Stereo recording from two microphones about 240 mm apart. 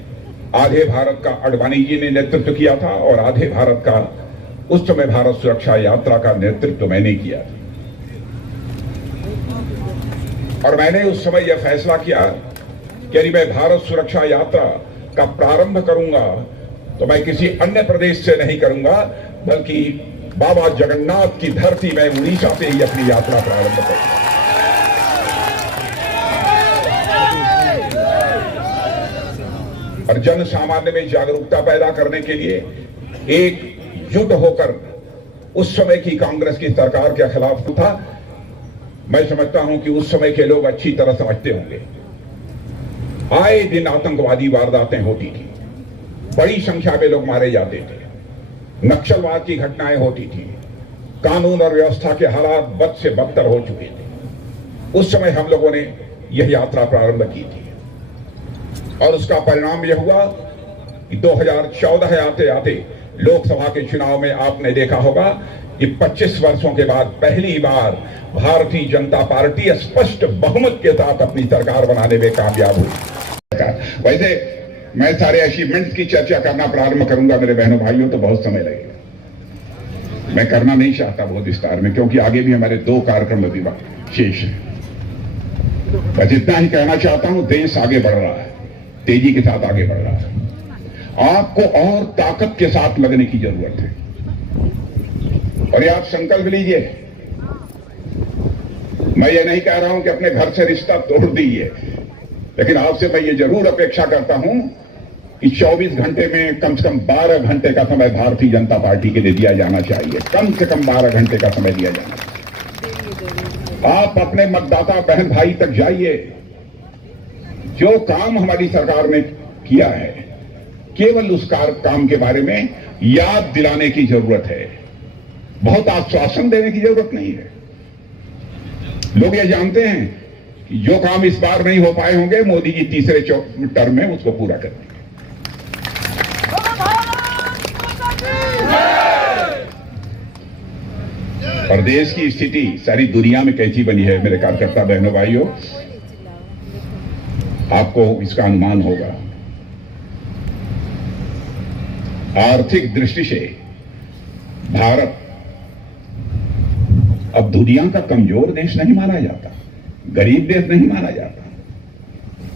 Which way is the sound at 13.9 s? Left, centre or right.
Left.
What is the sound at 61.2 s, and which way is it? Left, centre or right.
A man's voice, left.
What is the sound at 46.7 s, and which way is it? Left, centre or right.
A man's voice, left.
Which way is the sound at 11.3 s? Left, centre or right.
Left.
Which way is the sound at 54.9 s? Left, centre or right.
Left.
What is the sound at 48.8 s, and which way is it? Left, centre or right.
A man's voice, left.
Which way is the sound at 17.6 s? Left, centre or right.
Left.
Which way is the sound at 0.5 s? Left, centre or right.
Left.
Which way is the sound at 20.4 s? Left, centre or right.
Left.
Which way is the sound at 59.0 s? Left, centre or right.
Left.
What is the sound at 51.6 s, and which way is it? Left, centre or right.
A man's voice, left.